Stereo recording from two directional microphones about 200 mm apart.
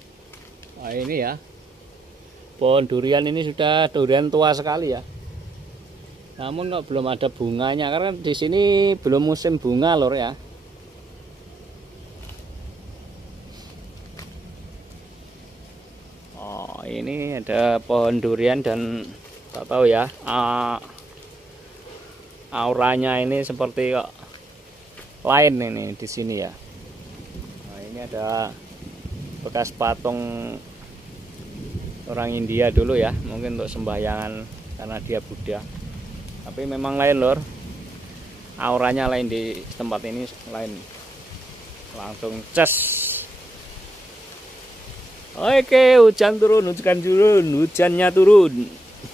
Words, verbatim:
Nah ini ya, pohon durian ini sudah durian tua sekali ya. Namun kok belum ada bunganya karena di sini belum musim bunga lor ya. Oh ini ada pohon durian dan tak tahu ya, uh, auranya ini seperti kok lain ini di sini ya. Nah ini ada bekas patung orang India dulu ya, mungkin untuk sembahyangan karena dia Buddha. Tapi memang lain lor, auranya lain di tempat ini, lain. Langsung ces. Oke, hujan turun, hujan turun, hujannya turun.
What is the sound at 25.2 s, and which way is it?
Speech, 15° right (ahead or behind).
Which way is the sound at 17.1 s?
10° right (ahead or behind).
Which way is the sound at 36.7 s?
5° right (ahead or behind).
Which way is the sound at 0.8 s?
45° right (ahead or behind).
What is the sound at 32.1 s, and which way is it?
Speech, 10° right (ahead or behind).